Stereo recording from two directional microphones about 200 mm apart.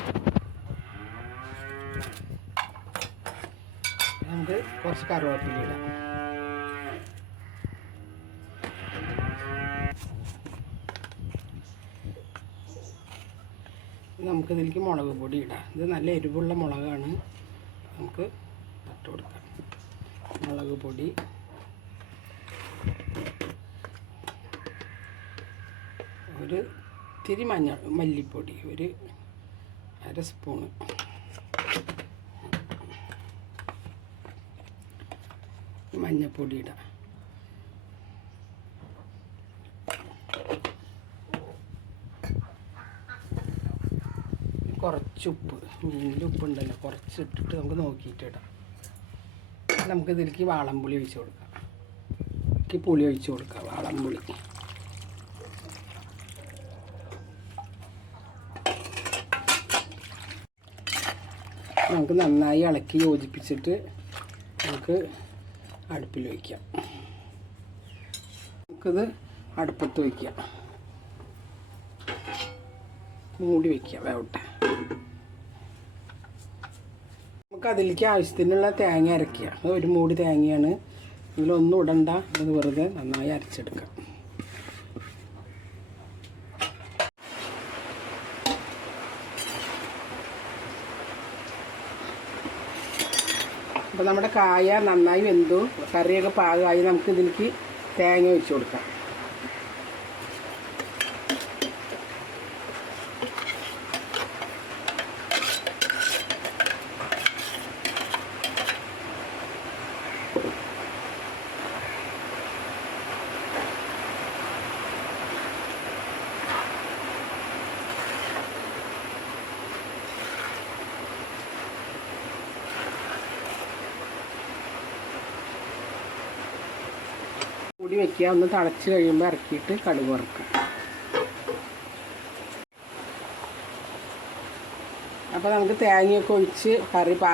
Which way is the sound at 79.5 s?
20° right (ahead or behind).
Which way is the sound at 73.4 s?
Centre (ahead or behind).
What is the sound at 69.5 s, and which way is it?
Speech, 20° right (ahead or behind).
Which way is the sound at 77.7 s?
45° right (ahead or behind).